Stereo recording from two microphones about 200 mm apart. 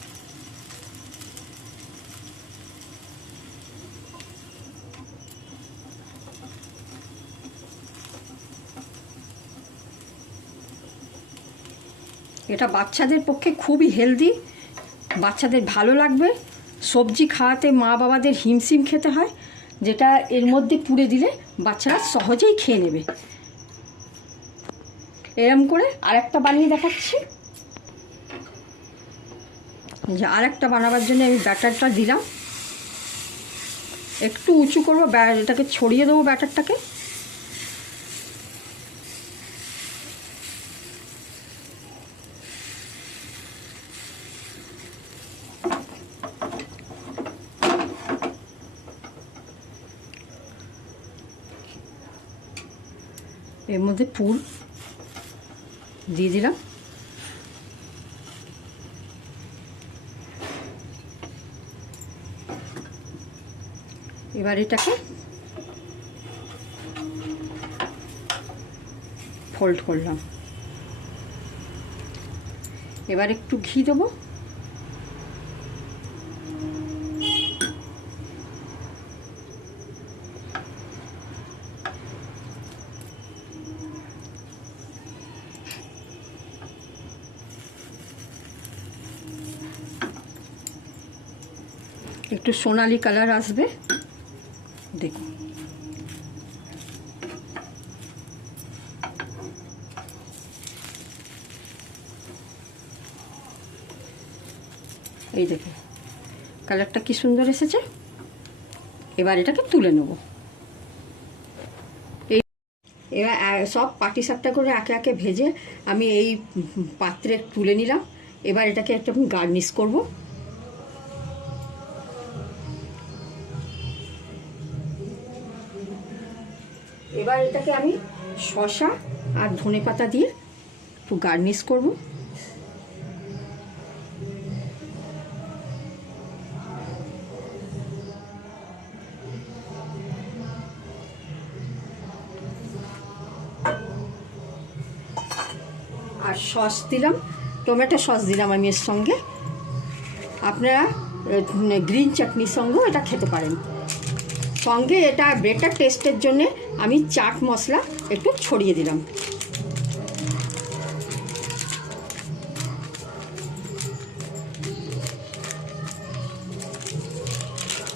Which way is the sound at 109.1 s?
50° left (ahead or behind).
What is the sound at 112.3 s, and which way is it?
Speech, 40° left (ahead or behind).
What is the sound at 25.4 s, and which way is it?
Speech, 50° left (ahead or behind).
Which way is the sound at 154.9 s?
40° left (ahead or behind).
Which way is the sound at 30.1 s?
55° left (ahead or behind).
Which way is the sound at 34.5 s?
50° left (ahead or behind).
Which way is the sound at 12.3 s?
55° left (ahead or behind).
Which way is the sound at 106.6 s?
55° left (ahead or behind).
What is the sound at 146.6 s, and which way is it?
A woman's voice, 45° left (ahead or behind).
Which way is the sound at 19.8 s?
45° left (ahead or behind).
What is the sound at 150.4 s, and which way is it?
A woman's voice, 40° left (ahead or behind).